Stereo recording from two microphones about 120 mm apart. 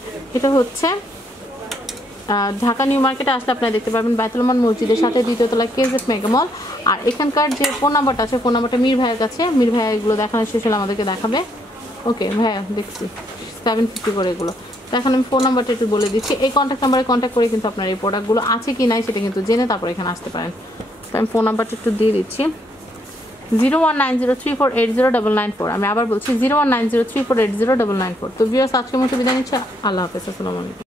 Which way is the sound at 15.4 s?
35° left (ahead or behind).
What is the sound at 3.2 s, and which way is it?
A woman's voice, 45° left (ahead or behind).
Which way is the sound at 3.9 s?
25° left (ahead or behind).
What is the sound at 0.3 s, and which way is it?
Speech, 30° left (ahead or behind).